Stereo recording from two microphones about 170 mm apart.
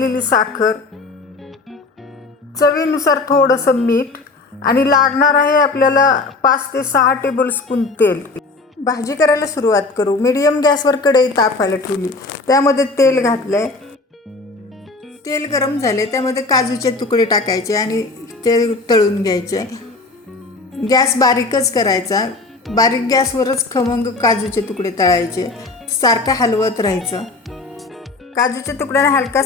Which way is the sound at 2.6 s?
20° left (ahead or behind).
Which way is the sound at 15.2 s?
20° left (ahead or behind).